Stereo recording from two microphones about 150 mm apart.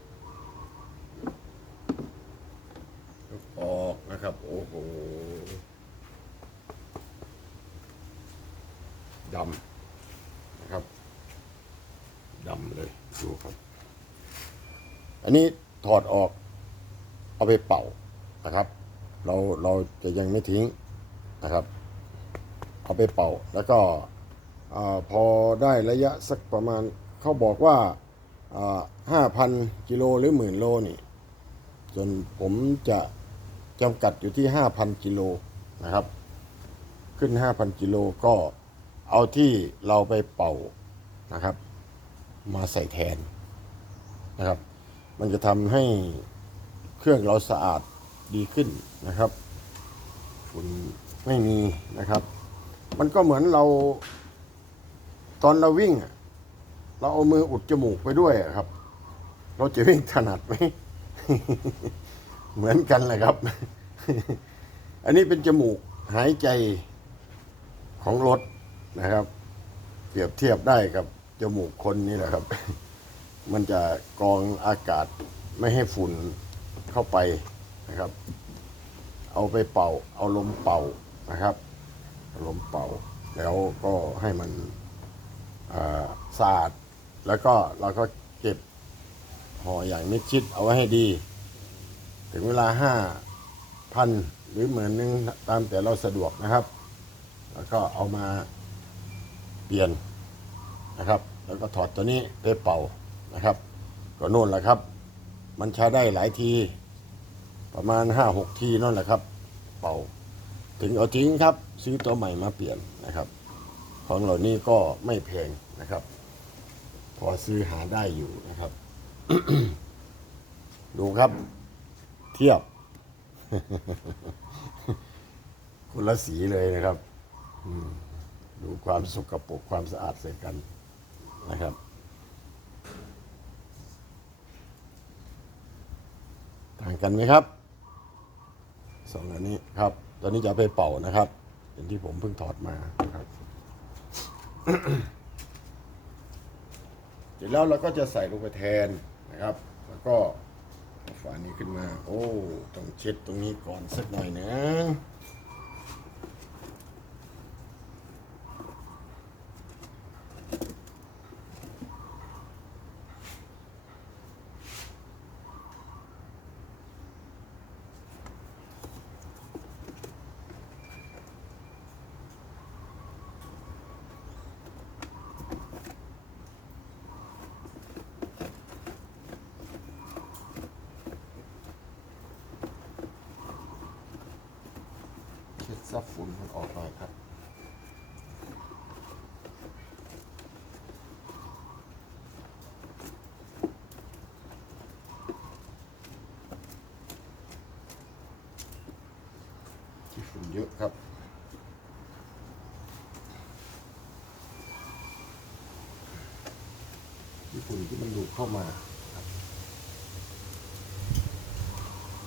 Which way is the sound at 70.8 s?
25° right (ahead or behind).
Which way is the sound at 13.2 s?
70° left (ahead or behind).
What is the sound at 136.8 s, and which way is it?
Speech, 35° right (ahead or behind).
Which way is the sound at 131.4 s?
35° right (ahead or behind).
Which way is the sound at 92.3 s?
30° right (ahead or behind).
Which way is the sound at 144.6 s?
15° right (ahead or behind).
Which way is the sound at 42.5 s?
35° right (ahead or behind).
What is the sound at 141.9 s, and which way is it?
Speech, 35° right (ahead or behind).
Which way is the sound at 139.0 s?
25° right (ahead or behind).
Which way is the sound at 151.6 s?
10° right (ahead or behind).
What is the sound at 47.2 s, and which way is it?
Speech, 35° right (ahead or behind).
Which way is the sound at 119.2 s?
35° right (ahead or behind).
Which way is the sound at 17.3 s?
30° right (ahead or behind).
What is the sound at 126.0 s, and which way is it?
Speech, 25° right (ahead or behind).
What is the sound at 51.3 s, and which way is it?
A man's voice, 25° right (ahead or behind).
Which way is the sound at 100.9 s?
30° right (ahead or behind).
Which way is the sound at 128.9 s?
30° right (ahead or behind).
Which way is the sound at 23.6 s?
30° right (ahead or behind).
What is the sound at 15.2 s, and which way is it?
Speech, 30° right (ahead or behind).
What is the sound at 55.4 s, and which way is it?
A man's voice, 25° right (ahead or behind).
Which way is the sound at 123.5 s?
45° right (ahead or behind).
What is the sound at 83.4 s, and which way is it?
Speech, 20° right (ahead or behind).